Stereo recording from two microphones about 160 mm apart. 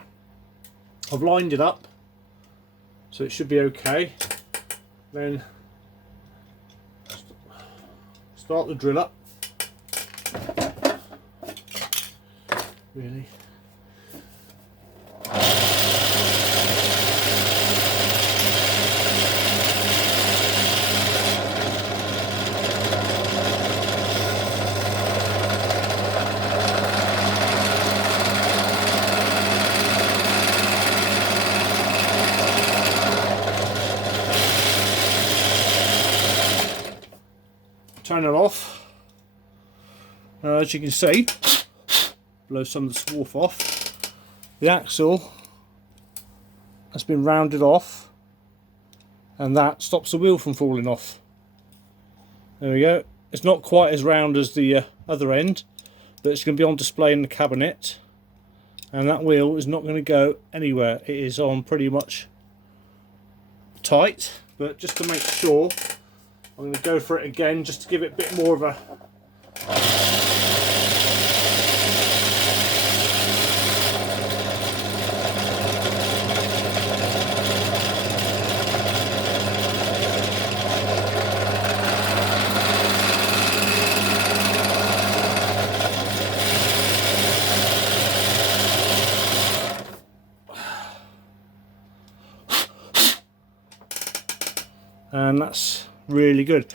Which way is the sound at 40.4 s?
50° right (ahead or behind).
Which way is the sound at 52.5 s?
45° right (ahead or behind).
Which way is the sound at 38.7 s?
45° right (ahead or behind).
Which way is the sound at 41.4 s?
30° right (ahead or behind).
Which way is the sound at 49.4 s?
25° right (ahead or behind).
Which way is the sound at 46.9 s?
25° right (ahead or behind).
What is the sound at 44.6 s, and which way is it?
Speech, 35° right (ahead or behind).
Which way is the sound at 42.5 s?
45° right (ahead or behind).